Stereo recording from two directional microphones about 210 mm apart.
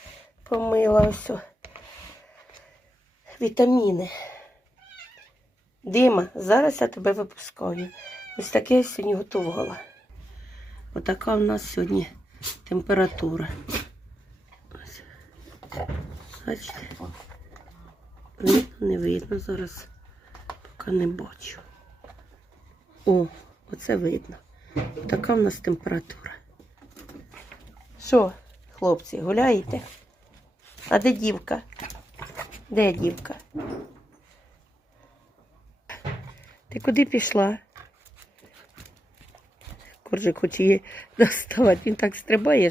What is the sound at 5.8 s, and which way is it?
A woman's voice, 15° left (ahead or behind).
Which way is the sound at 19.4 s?
15° left (ahead or behind).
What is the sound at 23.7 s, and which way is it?
Speech, 60° left (ahead or behind).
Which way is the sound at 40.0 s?
10° left (ahead or behind).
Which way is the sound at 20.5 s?
5° left (ahead or behind).